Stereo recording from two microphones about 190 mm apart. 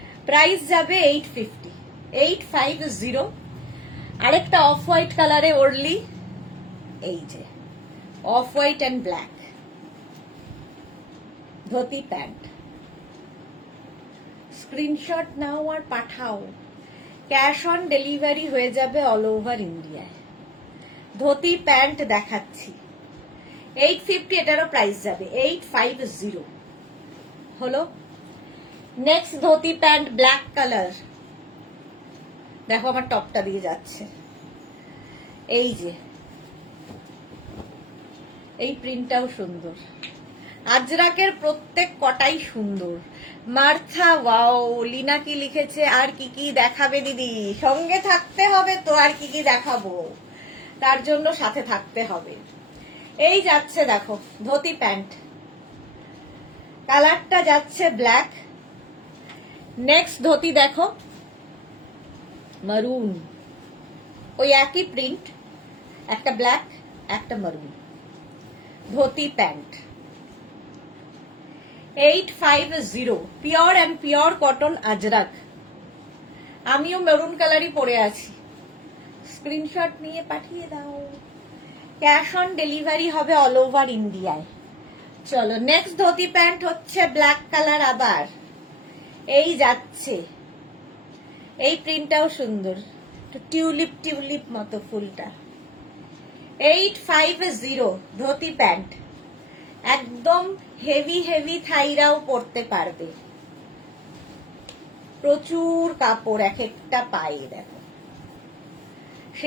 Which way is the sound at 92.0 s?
25° right (ahead or behind).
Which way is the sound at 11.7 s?
20° right (ahead or behind).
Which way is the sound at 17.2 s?
15° right (ahead or behind).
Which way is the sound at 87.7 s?
20° right (ahead or behind).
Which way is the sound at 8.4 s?
20° right (ahead or behind).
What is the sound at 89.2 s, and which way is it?
A woman's voice, 20° right (ahead or behind).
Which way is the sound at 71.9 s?
15° right (ahead or behind).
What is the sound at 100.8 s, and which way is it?
A woman's voice, 15° right (ahead or behind).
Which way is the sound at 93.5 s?
20° right (ahead or behind).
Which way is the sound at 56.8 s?
20° right (ahead or behind).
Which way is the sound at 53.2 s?
20° right (ahead or behind).